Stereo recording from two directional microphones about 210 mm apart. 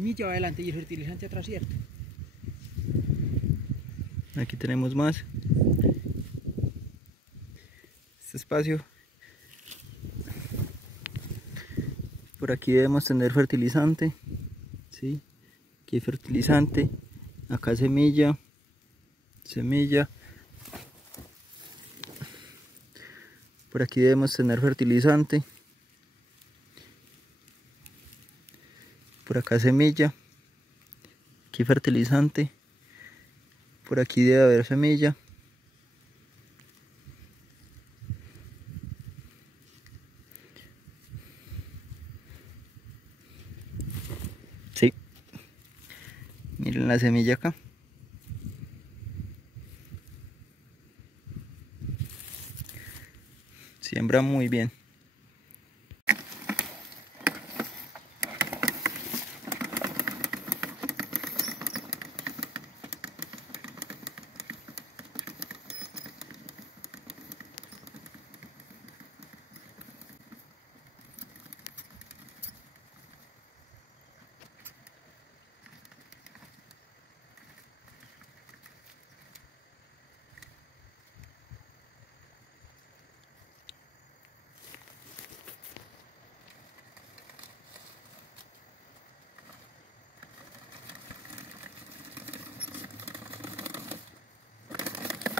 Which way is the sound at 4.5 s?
5° right (ahead or behind).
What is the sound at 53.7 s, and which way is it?
Speech, 5° right (ahead or behind).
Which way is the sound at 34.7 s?
20° right (ahead or behind).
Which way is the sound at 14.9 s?
5° right (ahead or behind).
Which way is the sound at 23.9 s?
20° right (ahead or behind).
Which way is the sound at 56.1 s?
5° right (ahead or behind).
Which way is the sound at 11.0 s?
10° right (ahead or behind).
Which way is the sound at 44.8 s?
30° right (ahead or behind).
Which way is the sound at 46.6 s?
Centre (ahead or behind).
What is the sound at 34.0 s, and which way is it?
Speech, 15° right (ahead or behind).